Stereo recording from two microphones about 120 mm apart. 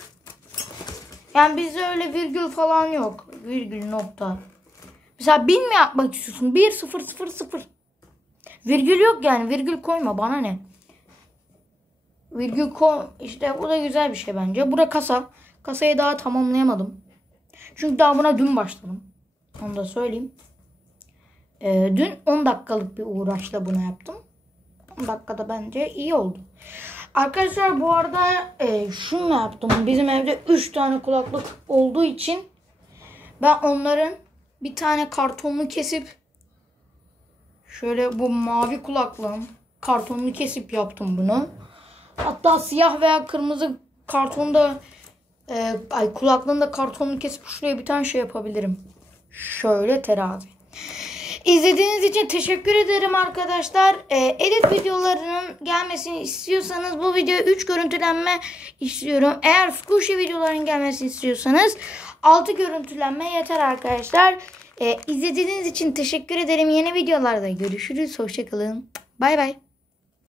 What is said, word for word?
Yani bizde öyle virgül falan yok. Virgül nokta. Mesela bin mi yapmak istiyorsun? bir sıfır sıfır sıfır. Virgül yok yani. Virgül koyma, bana ne? Virgül koy. İşte bu da güzel bir şey bence. Bura kasa. Kasayı daha tamamlayamadım. Çünkü daha buna dün başladım. Onu da söyleyeyim. Ee, dün on dakikalık bir uğraşla bunu yaptım. on dakikada bence iyi oldu. Arkadaşlar bu arada e, şunu yaptım. Bizim evde üç tane kulaklık olduğu için ben onların bir tane kartonunu kesip şöyle bu mavi kulaklığın kartonunu kesip yaptım bunu. Hatta siyah veya kırmızı kartonda e, ay kulaklığın da kartonunu kesip şuraya bir tane şey yapabilirim. Şöyle terazi. İzlediğiniz için teşekkür ederim arkadaşlar. Ee, edit videolarının gelmesini istiyorsanız bu videoya üç görüntülenme istiyorum. Eğer Squishy videoların gelmesini istiyorsanız altı görüntülenme yeter arkadaşlar. Ee, izlediğiniz için teşekkür ederim. Yeni videolarda görüşürüz. Hoşçakalın. Bay bay.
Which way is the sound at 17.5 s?
20° right (ahead or behind).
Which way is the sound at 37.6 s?
5° right (ahead or behind).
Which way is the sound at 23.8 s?
20° right (ahead or behind).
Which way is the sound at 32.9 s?
20° right (ahead or behind).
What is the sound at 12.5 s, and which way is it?
A woman's voice, 10° right (ahead or behind).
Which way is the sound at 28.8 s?
40° right (ahead or behind).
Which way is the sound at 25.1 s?
20° right (ahead or behind).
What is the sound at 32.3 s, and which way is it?
Speech, 50° right (ahead or behind).